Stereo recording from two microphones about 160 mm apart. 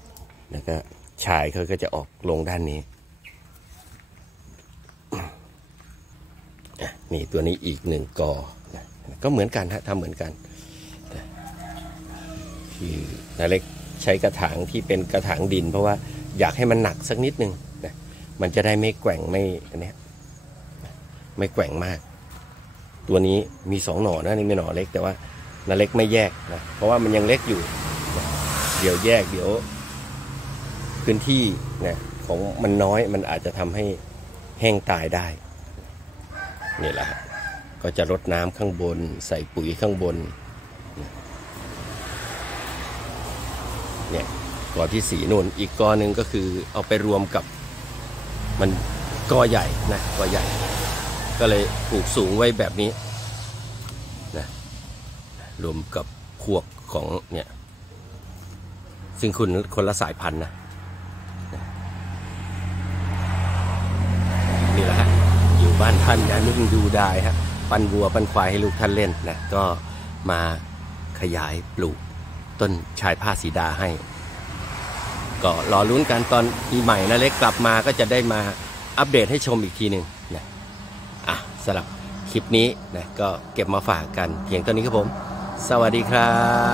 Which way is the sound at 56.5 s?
Centre (ahead or behind).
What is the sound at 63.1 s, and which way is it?
Vehicle, 5° left (ahead or behind).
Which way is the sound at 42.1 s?
10° left (ahead or behind).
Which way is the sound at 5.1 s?
15° right (ahead or behind).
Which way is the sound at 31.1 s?
15° right (ahead or behind).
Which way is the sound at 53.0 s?
20° left (ahead or behind).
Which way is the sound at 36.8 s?
Centre (ahead or behind).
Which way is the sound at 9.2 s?
10° right (ahead or behind).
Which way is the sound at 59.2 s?
10° left (ahead or behind).